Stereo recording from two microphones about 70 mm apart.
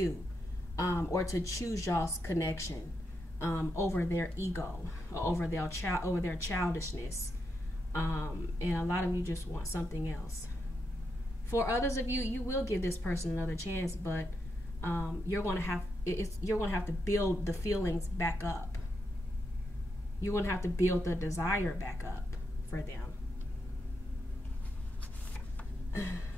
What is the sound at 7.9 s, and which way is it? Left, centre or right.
Speech, left.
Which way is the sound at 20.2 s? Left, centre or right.
Left.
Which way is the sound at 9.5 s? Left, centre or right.
Left.